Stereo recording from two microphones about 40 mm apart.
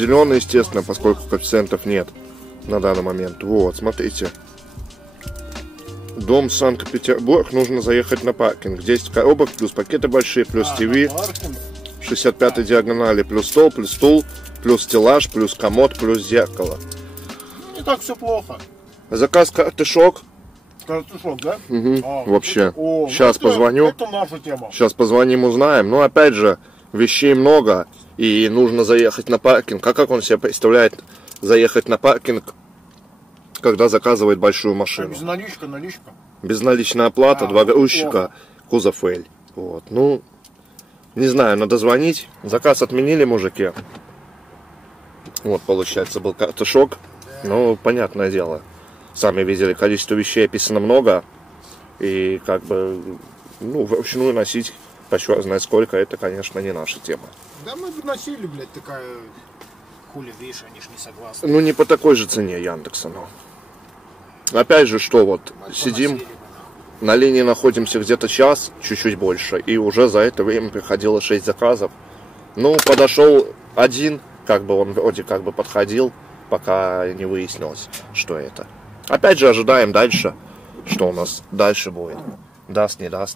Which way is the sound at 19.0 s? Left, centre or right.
Centre.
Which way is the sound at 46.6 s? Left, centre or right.
Right.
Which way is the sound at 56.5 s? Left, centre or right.
Centre.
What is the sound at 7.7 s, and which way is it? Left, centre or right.
Speech, centre.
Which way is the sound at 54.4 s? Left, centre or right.
Right.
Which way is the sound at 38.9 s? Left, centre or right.
Centre.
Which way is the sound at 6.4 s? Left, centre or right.
Right.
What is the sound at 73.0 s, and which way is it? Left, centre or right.
Speech, right.